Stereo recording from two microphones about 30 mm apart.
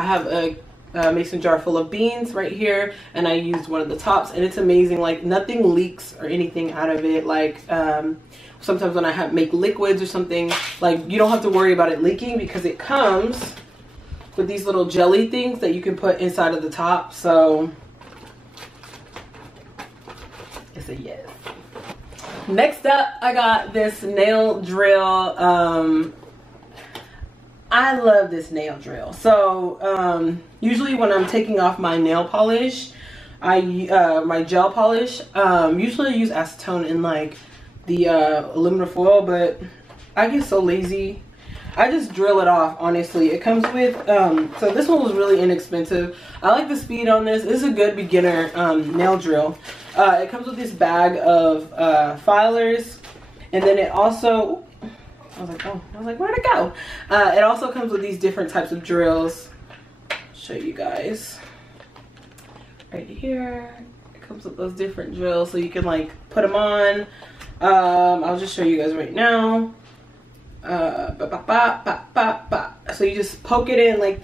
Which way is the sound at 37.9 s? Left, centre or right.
Centre.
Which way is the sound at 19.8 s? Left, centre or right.
Right.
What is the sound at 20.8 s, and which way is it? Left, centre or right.
Speech, centre.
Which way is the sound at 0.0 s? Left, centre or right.
Centre.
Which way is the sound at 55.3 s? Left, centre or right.
Right.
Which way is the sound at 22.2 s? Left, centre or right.
Centre.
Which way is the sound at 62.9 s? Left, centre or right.
Centre.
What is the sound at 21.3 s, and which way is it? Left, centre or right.
Drawer open or close, right.